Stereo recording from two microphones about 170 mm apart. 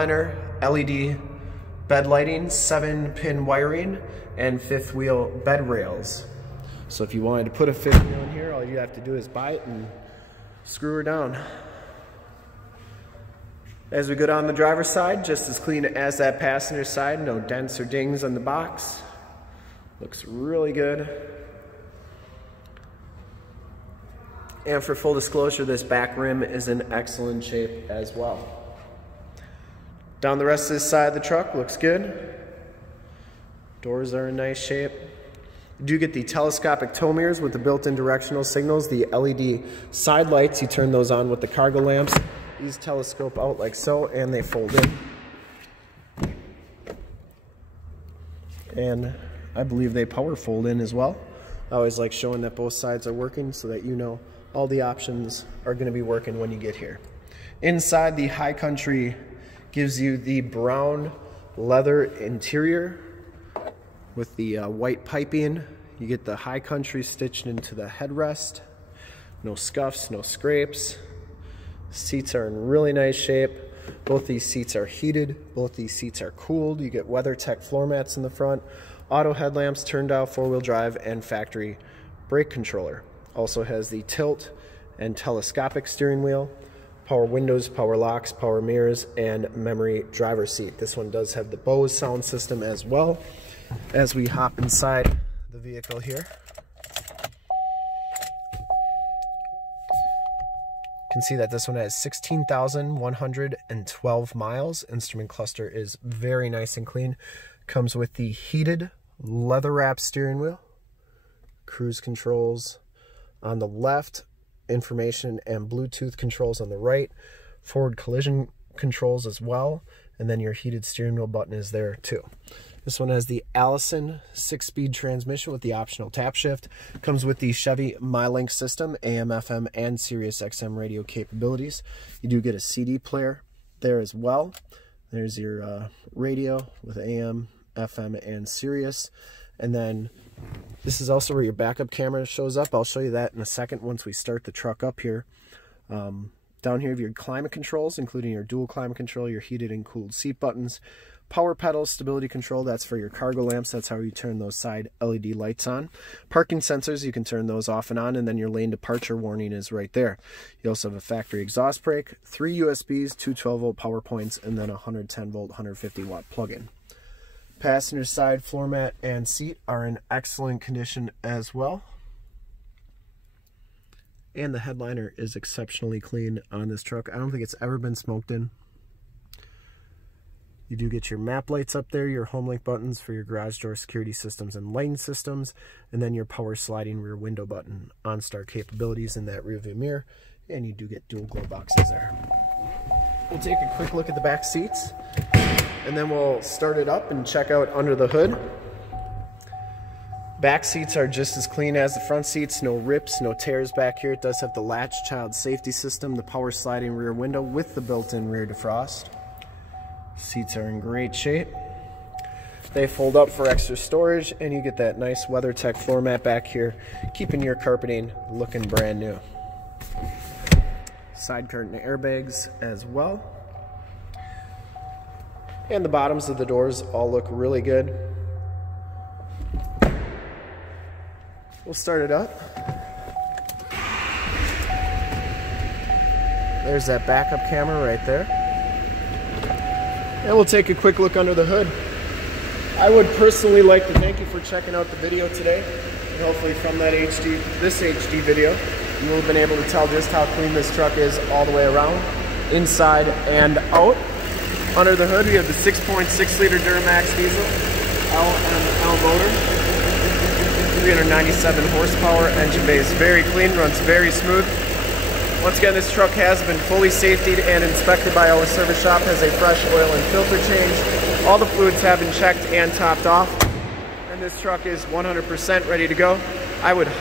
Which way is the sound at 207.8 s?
20° left (ahead or behind).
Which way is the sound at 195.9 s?
10° left (ahead or behind).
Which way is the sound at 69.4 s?
Centre (ahead or behind).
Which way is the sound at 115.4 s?
20° right (ahead or behind).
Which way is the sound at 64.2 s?
Centre (ahead or behind).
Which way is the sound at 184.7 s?
15° right (ahead or behind).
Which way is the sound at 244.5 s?
30° right (ahead or behind).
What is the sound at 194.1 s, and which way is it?
Speech, 20° right (ahead or behind).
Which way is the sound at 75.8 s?
10° left (ahead or behind).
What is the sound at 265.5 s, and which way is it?
Speech, 5° left (ahead or behind).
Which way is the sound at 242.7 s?
35° right (ahead or behind).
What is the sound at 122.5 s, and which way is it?
Speech, 35° right (ahead or behind).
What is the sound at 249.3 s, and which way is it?
Speech, 20° right (ahead or behind).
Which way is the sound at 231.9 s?
20° left (ahead or behind).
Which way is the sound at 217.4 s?
Centre (ahead or behind).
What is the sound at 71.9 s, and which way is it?
Speech, 5° right (ahead or behind).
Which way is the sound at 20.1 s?
10° left (ahead or behind).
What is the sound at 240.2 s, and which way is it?
Speech, 35° right (ahead or behind).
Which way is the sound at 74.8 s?
15° left (ahead or behind).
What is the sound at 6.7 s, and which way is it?
Speech, 40° right (ahead or behind).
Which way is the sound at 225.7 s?
Centre (ahead or behind).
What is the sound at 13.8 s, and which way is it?
A man's voice, 10° right (ahead or behind).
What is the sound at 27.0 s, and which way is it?
A man's voice, 30° right (ahead or behind).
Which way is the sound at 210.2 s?
10° left (ahead or behind).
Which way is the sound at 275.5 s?
5° right (ahead or behind).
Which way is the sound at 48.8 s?
15° right (ahead or behind).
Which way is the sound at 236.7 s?
20° right (ahead or behind).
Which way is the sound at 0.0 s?
Centre (ahead or behind).